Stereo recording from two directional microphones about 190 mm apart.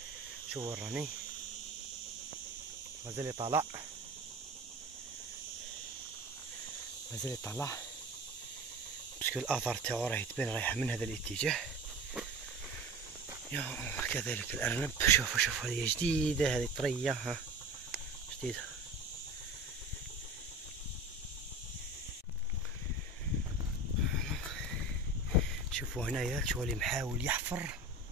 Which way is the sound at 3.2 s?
20° right (ahead or behind).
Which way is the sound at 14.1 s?
10° left (ahead or behind).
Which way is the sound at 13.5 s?
5° left (ahead or behind).